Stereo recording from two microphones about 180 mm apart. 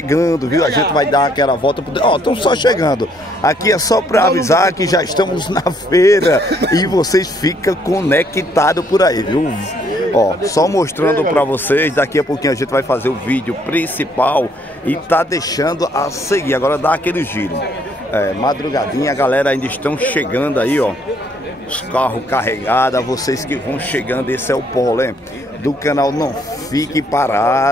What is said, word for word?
chegando, viu? A gente vai dar aquela volta. Ó, estão só chegando. Aqui é só para avisar que já estamos na feira e vocês ficam conectados por aí, viu? Ó, só mostrando para vocês, daqui a pouquinho a gente vai fazer o vídeo principal e tá deixando a seguir. Agora dá aquele giro. É, madrugadinha, a galera ainda estão chegando aí, ó. Os carros carregados, vocês que vão chegando, esse é o polo, hein? Do canal Não Fique Parado.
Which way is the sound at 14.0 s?
10° left (ahead or behind).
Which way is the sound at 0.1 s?
15° left (ahead or behind).